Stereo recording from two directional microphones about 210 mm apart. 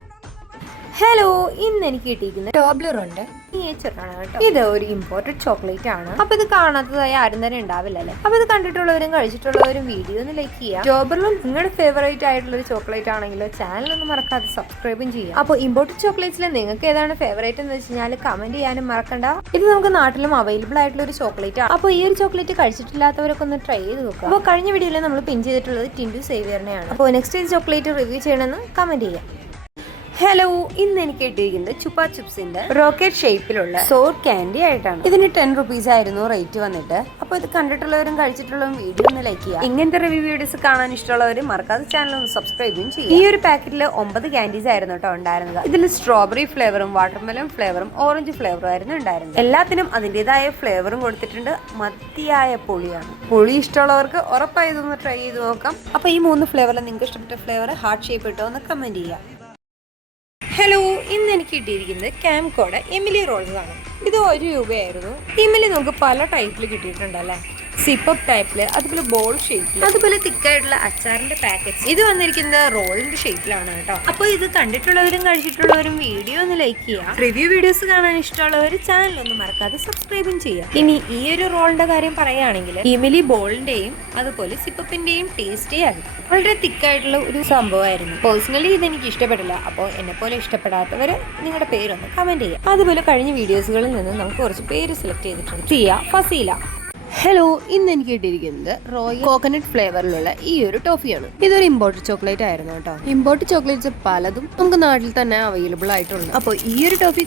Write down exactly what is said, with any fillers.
Hello, ഇന്ന് എനിക്ക് കിട്ടിയിരിക്കുന്നത് ടോബ്ലർ ഉണ്ട് മിനിയേച്ചറാണ് കേട്ടോ. ഇത് ഒരു ഇമ്പോർട്ടഡ് ചോക്ലേറ്റ് ആണ്. അപ്പൊ ഇത് കാണാത്തതായി ആരും തന്നെ ഉണ്ടാവില്ലല്ലേ. അപ്പൊ ഇത് കണ്ടിട്ടുള്ളവരും കഴിച്ചിട്ടുള്ളവരും വീഡിയോ ഒന്ന് ലൈക്ക് ചെയ്യാം. ടോബ്ലറും നിങ്ങളുടെ ഫേവറേറ്റ് ആയിട്ടുള്ള ഒരു ചോക്ലേറ്റ് ആണെങ്കിൽ ചാനൽ ഒന്ന് മറക്കാതെ സബ്സ്ക്രൈബും ചെയ്യാം. അപ്പോൾ ഇമ്പോർട്ടഡ് ചോക്ലേറ്റ്സിൽ നിങ്ങൾക്ക് ഏതാണ് ഫേവറേറ്റ് എന്ന് വെച്ച് കഴിഞ്ഞാൽ കമന്റ് ചെയ്യാനും മറക്കണ്ട. ഇത് നമുക്ക് നാട്ടിലും അവൈലബിൾ ആയിട്ടുള്ള ഒരു ചോക്ലേറ്റ് ആണ്. അപ്പോൾ ഈ ഒരു ചോക്ലേറ്റ് കഴിച്ചിട്ടില്ലാത്തവരൊക്കെ ഒന്ന് ട്രൈ ചെയ്ത് നോക്കുക. അപ്പോൾ കഴിഞ്ഞ വീഡിയോയിൽ നമ്മൾ പിൻ ചെയ്തിട്ടുള്ളത് ടിൻഡു സേവിയറിനെയാണ്. അപ്പോൾ നെക്സ്റ്റ് ചോക്ലേറ്റ് റിവ്യൂ ചെയ്യണമെന്ന് കമന്റ് ചെയ്യാം. ഹലോ, ഇന്ന് എനിക്ക് കിട്ടിയിരിക്കുന്നത് ചുപ്പാ ചുപ്സിന്റെ റോക്കറ്റ് ഷേപ്പിലുള്ള സോർ കാൻഡി ആയിട്ടാണ്. ഇതിന് ടെൻ റുപ്പീസ് ആയിരുന്നു റേറ്റ് വന്നിട്ട്. അപ്പോൾ ഇത് കണ്ടിട്ടുള്ളവരും കഴിച്ചിട്ടുള്ളവരും വീഡിയോ ഒന്ന് ലൈക്ക് ചെയ്യുക. ഇങ്ങനത്തെ റിവ്യൂ വീഡിയോസ് കാണാൻ ഇഷ്ടമുള്ളവരും മറക്കാതെ ചാനൽ ഒന്ന് സബ്സ്ക്രൈബും ചെയ്യുക. ഈ ഒരു പാക്കറ്റിൽ ഒമ്പത് കാൻഡീസ് ആയിരുന്നു കേട്ടോ ഉണ്ടായിരുന്നത്. ഇതിൽ സ്ട്രോബെറി ഫ്ലേവറും വാട്ടർമെലൺ ഫ്ലേവറും ഓറഞ്ച് ഫ്ലേവറും ആയിരുന്നു ഉണ്ടായിരുന്നത്. എല്ലാത്തിനും അതിൻ്റെതായ ഫ്ലേവറും കൊടുത്തിട്ടുണ്ട്. മതിയായ പൊളിയാണ്. പൊളി ഇഷ്ടമുള്ളവർക്ക് ഉറപ്പായി ഇതൊന്ന് ട്രൈ ചെയ്ത് നോക്കാം. അപ്പോൾ ഈ മൂന്ന് ഫ്ലേവറിൽ നിങ്ങൾക്ക് ഇഷ്ടപ്പെട്ട ഫ്ലേവർ ഹാർട്ട് ഷേപ്പ് ഇട്ടോ ഒന്ന് കമന്റ് ചെയ്യാം. ഹലോ, ഇന്ന് എനിക്ക് കിട്ടിയിരിക്കുന്നത് ക്യാംകോയുടെ എമിലി റോൾസ് ആണ്. ഇത് ഒരു രൂപയായിരുന്നു. എമിലി നമുക്ക് പല ടൈപ്പിൽ കിട്ടിയിട്ടുണ്ടല്ലേ. സിപ്പപ്പ് ടൈപ്പില്, അതുപോലെ ബോൾ ഷേപ്പിൽ, അതുപോലെ തിക്കായിട്ടുള്ള അച്ചാറിന്റെ പാക്കറ്റ്സ്. ഇത് വന്നിരിക്കുന്നത് റോളിന്റെ ഷേപ്പിലാണ് കേട്ടോ. അപ്പോൾ ഇത് കണ്ടിട്ടുള്ളവരും കഴിച്ചിട്ടുള്ളവരും വീഡിയോ ഒന്ന് ലൈക്ക് ചെയ്യുക. റിവ്യൂ വീഡിയോസ് കാണാൻ ഇഷ്ടമുള്ളവർ ചാനൽ ഒന്ന് മറക്കാതെ സബ്സ്ക്രൈബും ചെയ്യുക. ഇനി ഈ ഒരു റോളിന്റെ കാര്യം പറയുകയാണെങ്കിൽ എമിലി ബോളിന്റെയും അതുപോലെ സിപ്പപ്പിന്റെയും ടേസ്റ്റേ ആണ്. വളരെ തിക്കായിട്ടുള്ള ഒരു സംഭവമായിരുന്നു. പേഴ്സണലി ഇതെനിക്ക് ഇഷ്ടപ്പെട്ടില്ല. അപ്പോൾ എന്നെ പോലെ ഇഷ്ടപ്പെടാത്തവര് നിങ്ങളുടെ പേരൊന്ന് കമന്റ് ചെയ്യുക. അതുപോലെ കഴിഞ്ഞ വീഡിയോസുകളിൽ നിന്ന് നമുക്ക് കുറച്ച് പേര് സെലക്ട് ചെയ്തിട്ടുണ്ട്. സിയ, ഫസീല. ഹലോ, ഇന്ന് എനിക്ക് കിട്ടിയിരിക്കുന്നത് റോയൽ കോക്കനട്ട് ഫ്ലേവറിലുള്ള ഈ ഒരു ടോഫിയാണ്. ഇതൊരു ഇമ്പോർട്ടഡ് ചോക്ലേറ്റ് ആയിരുന്നു കേട്ടോ. ഇമ്പോർട്ടഡ് ചോക്ലേറ്റ്സ് പലതും നമുക്ക് നാട്ടിൽ തന്നെ അവൈലബിൾ ആയിട്ടുണ്ട്. അപ്പോൾ ഈ ഒരു ടോഫി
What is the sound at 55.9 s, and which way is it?
A woman's voice, 30° right (ahead or behind).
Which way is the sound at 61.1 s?
45° right (ahead or behind).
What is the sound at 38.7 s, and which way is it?
Speech, centre (ahead or behind).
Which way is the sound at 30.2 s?
15° right (ahead or behind).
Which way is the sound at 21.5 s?
20° right (ahead or behind).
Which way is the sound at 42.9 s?
15° right (ahead or behind).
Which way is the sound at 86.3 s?
30° right (ahead or behind).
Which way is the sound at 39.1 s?
20° right (ahead or behind).